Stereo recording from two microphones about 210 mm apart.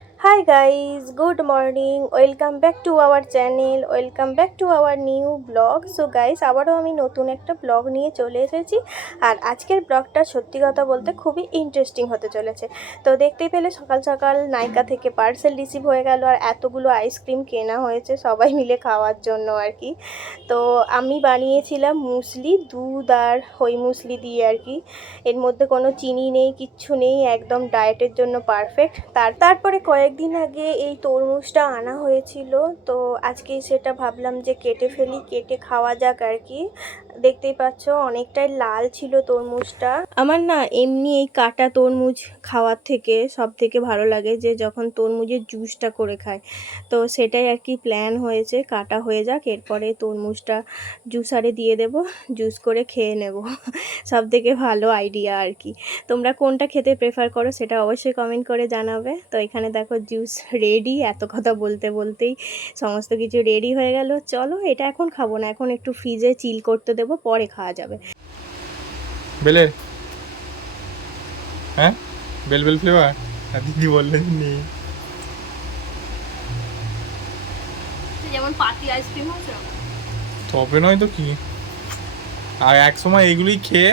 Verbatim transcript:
Hi guys, good morning. Welcome back to our channel. Welcome back to our new vlog. So guys, আবারও আমি নতুন একটা blog নিয়ে চলে এসেছি আর আজকের ব্লগটা সত্যি কথা বলতে খুবই ইন্টারেস্টিং হতে চলেছে। তো দেখতেই পেলে সকাল সকাল নাইকা থেকে পার্সেল রিসিভ হয়ে গেল আর এতগুলো আইসক্রিম কেনা হয়েছে সবাই মিলে খাওয়ার জন্য আর কি। তো আমি বানিয়েছিলাম মুসলি, দুধ আর ওই মুসলি দিয়ে আর কি। এর মধ্যে কোনো চিনি নেই, কিচ্ছু নেই, একদম ডায়েটের জন্য পারফেক্ট। তার তারপরে কয়েক দিন আগে এই তরমুজটা আনা হয়েছিল, তো আজকে সেটা ভাবলাম যে কেটে ফেলি, কেটে খাওয়া যাক আর কি। দেখতেই পাচ্ছ অনেকটাই লাল ছিল তরমুজটা। আমার না এমনি এই কাটা তরমুজ খাওয়ার থেকে সব থেকে ভালো লাগে যে যখন তরমুজের জুসটা করে খায়, তো সেটাই আর কি প্ল্যান হয়েছে। কাটা হয়ে যাক, এরপরে তরমুজটা জুসারে দিয়ে দেব, জুস করে খেয়ে নেব। সব থেকে ভালো আইডিয়া আর কি। তোমরা কোনটা খেতে প্রেফার করো সেটা অবশ্যই কমেন্ট করে জানাবে। তো এখানে দেখো জুস রেডি। এত কথা বলতে বলতেই সমস্ত কিছু রেডি হয়ে গেল। চলো এটা এখন খাবো না, এখন একটু ফ্রিজে চিল করতে দেবো, পরে খাওয়া যাবে। বেলের হ্যাঁ বেল বেল ফ্লেভার দিদি বললেন নেই, যেমন পাতি আইসক্রিম হচ্ছে তবে নয় তো কি। আর এক সময় এগুলোই খেয়ে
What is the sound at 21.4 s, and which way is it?
Speech, 25° right (ahead or behind).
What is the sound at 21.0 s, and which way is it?
Speech, 5° right (ahead or behind).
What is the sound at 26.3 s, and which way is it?
Speech, 25° right (ahead or behind).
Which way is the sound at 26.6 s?
5° right (ahead or behind).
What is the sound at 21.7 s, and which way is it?
Speech, 5° right (ahead or behind).